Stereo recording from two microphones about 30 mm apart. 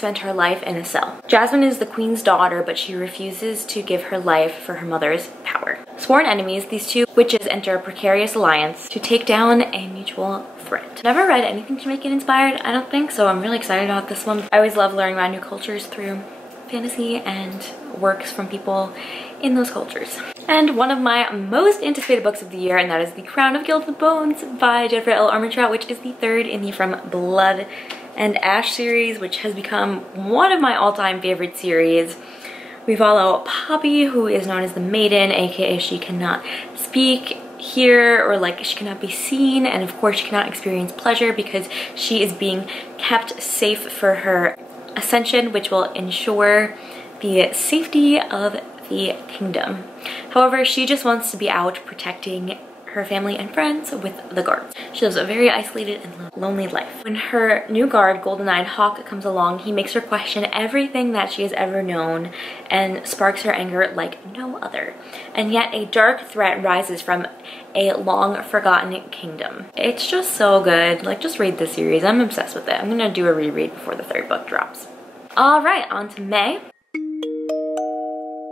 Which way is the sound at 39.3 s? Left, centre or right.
Centre.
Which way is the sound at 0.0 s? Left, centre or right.
Centre.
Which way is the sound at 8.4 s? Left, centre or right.
Right.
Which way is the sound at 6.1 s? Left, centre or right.
Right.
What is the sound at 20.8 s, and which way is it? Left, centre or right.
A woman's voice, centre.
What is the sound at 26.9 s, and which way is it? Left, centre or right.
A woman's voice, centre.